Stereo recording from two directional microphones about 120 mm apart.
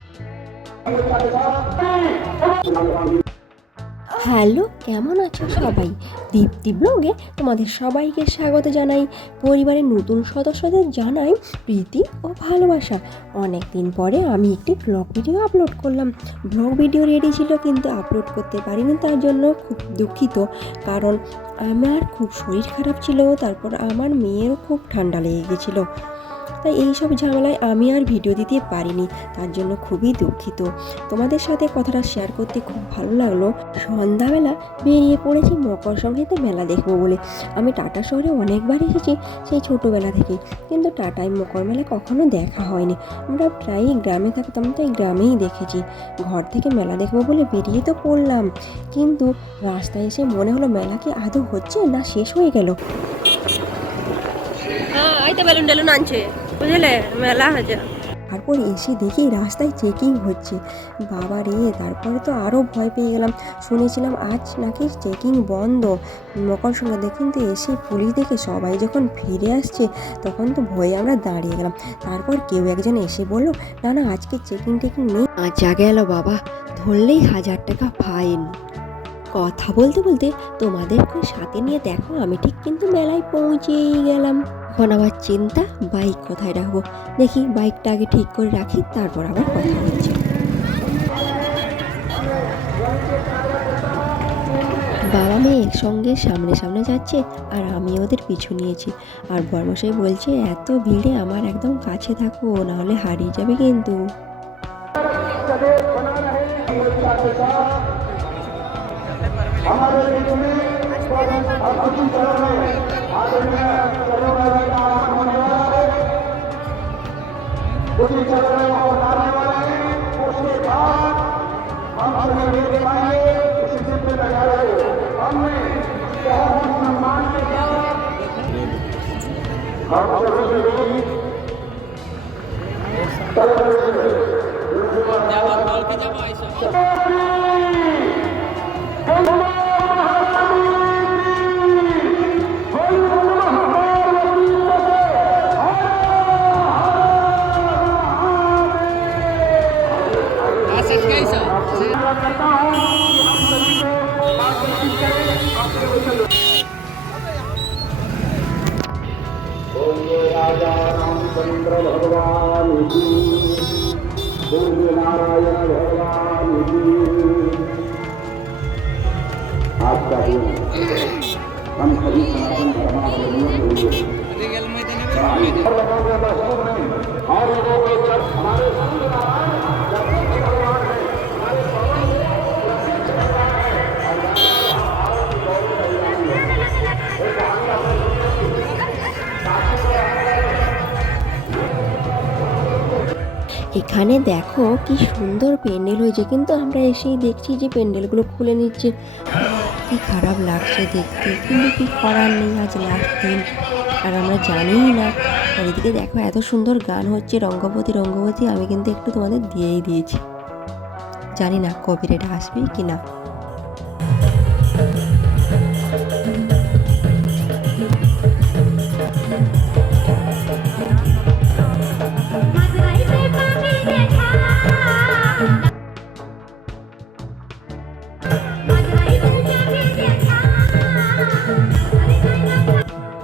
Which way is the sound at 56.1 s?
10° right (ahead or behind).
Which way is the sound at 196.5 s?
50° left (ahead or behind).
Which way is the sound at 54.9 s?
70° right (ahead or behind).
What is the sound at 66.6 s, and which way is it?
Speech, 30° left (ahead or behind).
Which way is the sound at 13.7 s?
40° left (ahead or behind).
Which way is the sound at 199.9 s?
80° left.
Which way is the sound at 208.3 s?
75° left (ahead or behind).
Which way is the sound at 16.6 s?
60° left (ahead or behind).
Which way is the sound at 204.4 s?
70° left (ahead or behind).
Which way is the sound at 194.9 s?
50° left (ahead or behind).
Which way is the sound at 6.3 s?
55° left (ahead or behind).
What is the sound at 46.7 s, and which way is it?
Speech, 45° left (ahead or behind).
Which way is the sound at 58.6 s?
35° left (ahead or behind).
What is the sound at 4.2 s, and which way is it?
Speech, 55° left (ahead or behind).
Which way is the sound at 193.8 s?
70° left (ahead or behind).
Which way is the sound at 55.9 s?
25° right (ahead or behind).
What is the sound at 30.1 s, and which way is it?
A woman's voice, 70° left (ahead or behind).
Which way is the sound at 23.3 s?
60° left (ahead or behind).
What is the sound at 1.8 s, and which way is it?
Speech, 15° left (ahead or behind).